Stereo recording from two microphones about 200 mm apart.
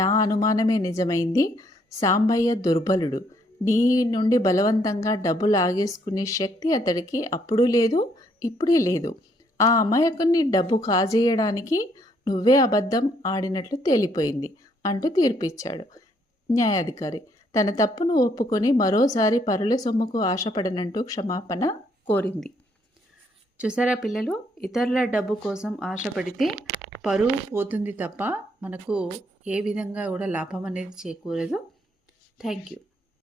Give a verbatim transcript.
ఆ అనుమానమే నిజమైంది. సాంబయ్య దుర్బలుడు. నీ నుండి బలవంతంగా డబ్బు లాగేసుకునే శక్తి అతడికి అప్పుడు లేదు, ఇప్పుడే లేదు. ఆ అమాయకుని డబ్బు కాజేయడానికి నువ్వే అబద్ధం ఆడినట్లు తేలిపోయింది అంటూ తీర్పిచ్చాడు న్యాయాధికారి. తన తప్పును ఒప్పుకొని మరోసారి పరుల సొమ్ముకు ఆశపడనంటూ క్షమాపణ కోరింది. చూసారా పిల్లలు, ఇతరుల డబ్బు కోసం ఆశపడితే పరువు పోతుంది తప్ప మనకు ఏ విధంగా కూడా లాభం అనేది చేకూరదు. Thank you.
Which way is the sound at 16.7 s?
15° left (ahead or behind).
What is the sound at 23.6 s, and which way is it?
Speech, 5° right (ahead or behind).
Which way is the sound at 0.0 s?
15° left (ahead or behind).